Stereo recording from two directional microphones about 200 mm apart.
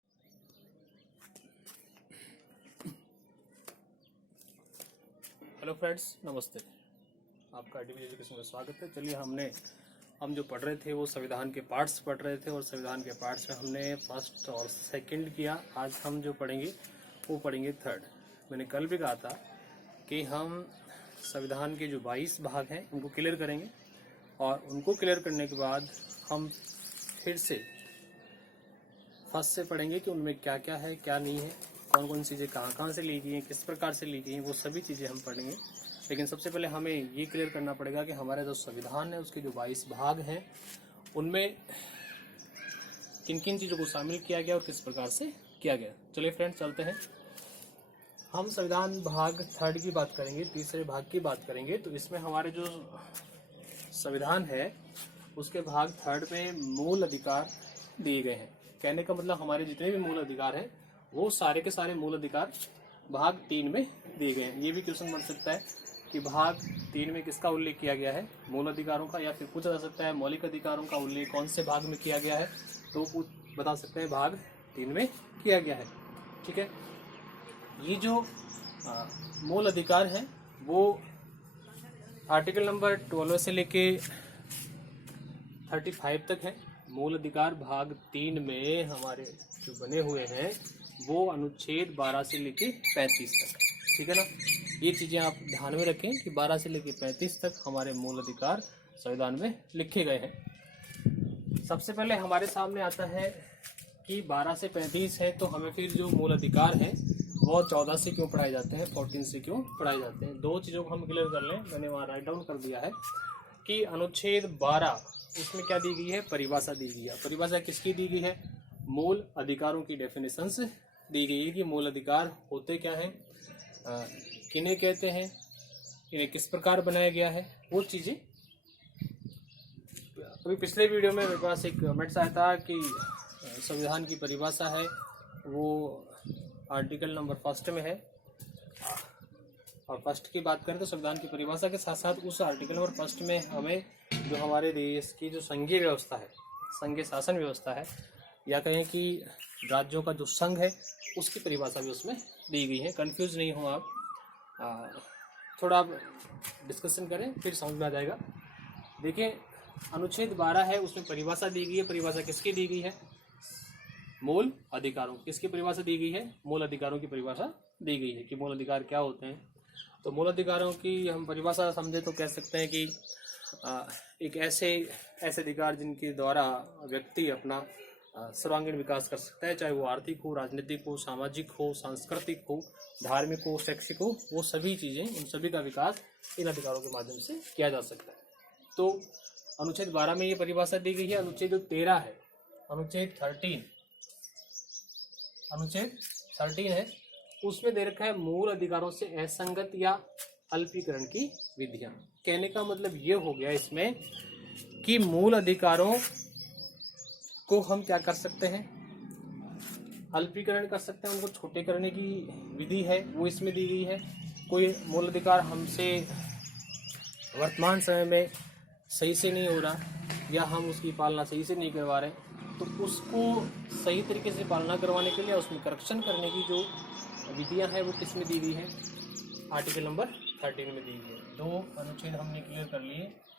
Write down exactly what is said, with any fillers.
Hello friends, नमस्ते। आपका dB education में स्वागत है। चलिए, हमने हम जो पढ़ रहे थे वो संविधान के पार्ट्स पढ़ रहे थे और संविधान के पार्ट्स में हमने फर्स्ट और सेकंड किया। आज हम जो पढ़ेंगे वो पढ़ेंगे थर्ड। मैंने कल भी कहा था कि हम संविधान के जो बाईस भाग हैं उनको क्लियर करेंगे और उनको क्लियर करने के बाद हम फिर से फर्स्ट से पढ़ेंगे कि उनमें क्या क्या है, क्या नहीं है, कौन कौन चीज़ें कहाँ कहाँ से ली गई हैं, किस प्रकार से ली गई हैं, वो सभी चीज़ें हम पढ़ेंगे। लेकिन सबसे पहले हमें ये क्लियर करना पड़ेगा कि हमारा जो संविधान है उसके जो बाईस भाग हैं उनमें किन किन चीज़ों को शामिल किया गया और किस प्रकार से किया गया। चलिए फ्रेंड्स, चलते हैं। हम संविधान भाग थर्ड की बात करेंगे, तीसरे भाग की बात करेंगे। तो इसमें हमारे जो संविधान है उसके भाग थर्ड में मूल अधिकार दिए गए हैं। कहने का मतलब हमारे जितने भी मूल अधिकार हैं वो सारे के सारे मूल अधिकार भाग तीन में दिए गए हैं। ये भी क्वेश्चन बन सकता है कि भाग तीन में किसका उल्लेख किया गया है, मूल अधिकारों का, या फिर पूछा जा सकता है मौलिक अधिकारों का उल्लेख कौन से भाग में किया गया है, तो बता सकते हैं भाग तीन में किया गया है। ठीक है, ये जो आ, मूल अधिकार है वो आर्टिकल नंबर ट्वेल्व से लेके थर्टी फाइव तक है। मूल अधिकार भाग तीन में हमारे जो बने हुए हैं वो अनुच्छेद बारह से लेके पैंतीस तक। ठीक है ना, ये चीज़ें आप ध्यान में रखें कि बारह से लेके पैंतीस तक हमारे मूल अधिकार संविधान में लिखे गए हैं। सबसे पहले हमारे सामने आता है कि बारह से पैंतीस है, तो हमें फिर जो मूल अधिकार हैं वो चौदह से क्यों पढ़ाए जाते हैं, चौदह से क्यों पढ़ाए जाते हैं। दो चीज़ों को हम क्लियर कर लें। मैंने वहाँ राइट डाउन कर दिया है कि अनुच्छेद बारह उसमें क्या दी गई है, परिभाषा दी गई है। परिभाषा किसकी दी गई है, मूल अधिकारों की डेफिनेशंस दी गई है कि मूल अधिकार होते क्या हैं, किन्हें कहते हैं, इन्हें किस प्रकार बनाया गया है, वो चीज़ें। अभी पिछले वीडियो में मेरे पास एक कमेंट्स आया था कि संविधान की परिभाषा है वो आर्टिकल नंबर फर्स्ट में है, और फर्स्ट की बात करें तो संविधान की परिभाषा के साथ साथ उस आर्टिकल नंबर फर्स्ट में हमें जो हमारे देश की जो संघीय व्यवस्था है, संघीय शासन व्यवस्था है, या कहें कि राज्यों का जो संघ है उसकी परिभाषा भी उसमें दी गई है। कंफ्यूज नहीं हो आप, आ, थोड़ा आप डिस्कशन करें फिर समझ में आ जाएगा। देखिए, अनुच्छेद बारह है उसमें परिभाषा दी गई है। परिभाषा किसकी दी गई है, मूल अधिकारों। किसकी परिभाषा दी गई है, मूल अधिकारों की परिभाषा दी गई है कि मूल अधिकार क्या होते हैं। तो मूल अधिकारों की हम परिभाषा समझे तो कह सकते हैं कि आ, एक ऐसे ऐसे अधिकार जिनके द्वारा व्यक्ति अपना सर्वांगीण विकास कर सकता है, चाहे वो आर्थिक हो, राजनीतिक हो, सामाजिक हो, सांस्कृतिक हो, धार्मिक हो, शैक्षिक हो, वो सभी चीज़ें, उन सभी का विकास इन अधिकारों के माध्यम से किया जा सकता है। तो अनुच्छेद बारह में ये परिभाषा दी गई है। अनुच्छेद जो तेरह है, अनुच्छेद थर्टीन अनुच्छेद थर्टीन है उसमें दे रखा है मूल अधिकारों से असंगत या अल्पीकरण की विधियां। कहने का मतलब ये हो गया इसमें कि मूल अधिकारों को हम क्या कर सकते हैं, अल्पीकरण कर सकते हैं, उनको छोटे करने की विधि है वो इसमें दी गई है। कोई मूल अधिकार हमसे वर्तमान समय में सही से नहीं हो रहा या हम उसकी पालना सही से नहीं करवा रहे, तो उसको सही तरीके से पालना करवाने के लिए उसमें करेक्शन करने की जो विधियां हैं वो किस में दी गई है, आर्टिकल नंबर थर्टीन में दी गई है। दो अनुच्छेद हमने क्लियर कर लिए,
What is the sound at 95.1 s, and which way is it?
Speech, 20° right (ahead or behind).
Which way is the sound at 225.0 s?
5° left (ahead or behind).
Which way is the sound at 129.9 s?
15° left (ahead or behind).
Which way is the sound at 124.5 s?
30° left (ahead or behind).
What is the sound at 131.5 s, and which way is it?
Speech, centre (ahead or behind).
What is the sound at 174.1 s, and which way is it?
Speech, centre (ahead or behind).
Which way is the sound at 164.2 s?
30° right (ahead or behind).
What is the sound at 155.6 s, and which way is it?
Speech, 25° right (ahead or behind).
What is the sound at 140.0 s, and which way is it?
Speech, 20° left (ahead or behind).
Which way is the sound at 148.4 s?
15° right (ahead or behind).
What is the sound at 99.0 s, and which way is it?
Speech, 25° right (ahead or behind).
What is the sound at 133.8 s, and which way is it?
Speech, 25° right (ahead or behind).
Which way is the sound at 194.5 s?
10° left (ahead or behind).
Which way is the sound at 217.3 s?
15° right (ahead or behind).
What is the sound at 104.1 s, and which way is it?
Speech, 10° left (ahead or behind).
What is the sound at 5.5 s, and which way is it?
Speech, 30° right (ahead or behind).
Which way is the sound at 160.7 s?
30° right (ahead or behind).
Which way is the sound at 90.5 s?
10° left (ahead or behind).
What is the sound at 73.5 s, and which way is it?
Speech, 15° left (ahead or behind).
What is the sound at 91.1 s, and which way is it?
Speech, centre (ahead or behind).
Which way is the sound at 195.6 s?
30° right (ahead or behind).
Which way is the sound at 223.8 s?
25° right (ahead or behind).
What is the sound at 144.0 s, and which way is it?
Speech, 50° left (ahead or behind).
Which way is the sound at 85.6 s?
15° right (ahead or behind).